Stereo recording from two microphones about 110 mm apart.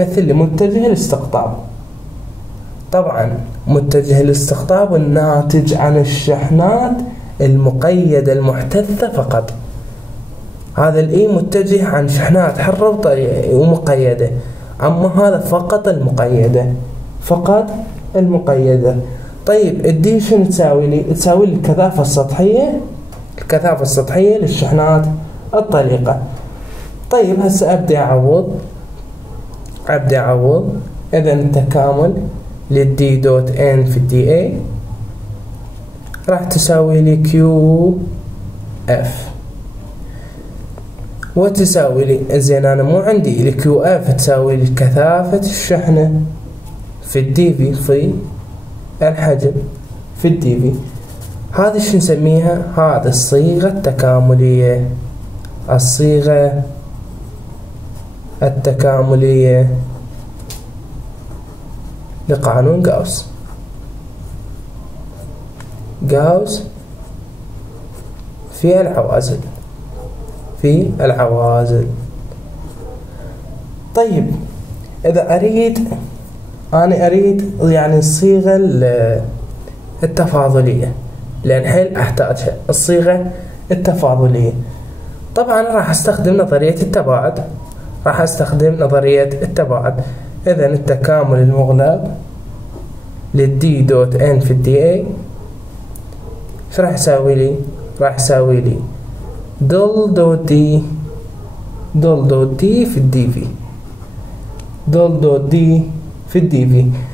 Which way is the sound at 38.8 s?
25° left (ahead or behind).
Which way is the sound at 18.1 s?
25° left (ahead or behind).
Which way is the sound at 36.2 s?
25° left (ahead or behind).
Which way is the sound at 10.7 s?
25° left (ahead or behind).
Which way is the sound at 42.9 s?
25° left (ahead or behind).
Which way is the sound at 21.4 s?
25° left (ahead or behind).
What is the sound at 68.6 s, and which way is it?
Speech, 25° left (ahead or behind).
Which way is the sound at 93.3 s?
25° left (ahead or behind).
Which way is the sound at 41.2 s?
25° left (ahead or behind).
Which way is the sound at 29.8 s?
25° left (ahead or behind).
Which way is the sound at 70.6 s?
25° left (ahead or behind).